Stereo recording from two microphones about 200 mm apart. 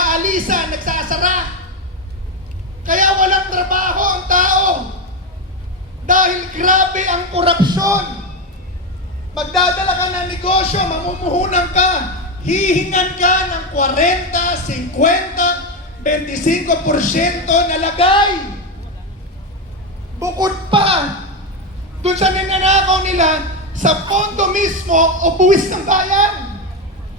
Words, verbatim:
alisan, nagsasara. Kaya walang trabaho ang tao. Dahil grabe ang korupsyon. Magdadala ka ng negosyo, mamumuhunan ka, hihingan ka ng forty, fifty, twenty-five percent na lagay. Bukod pa, dun sa ninanakaw nila, sa pondo mismo o buwis ng bayan.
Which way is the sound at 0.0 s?
40° right (ahead or behind).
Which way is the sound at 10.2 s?
30° left (ahead or behind).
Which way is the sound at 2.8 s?
40° right (ahead or behind).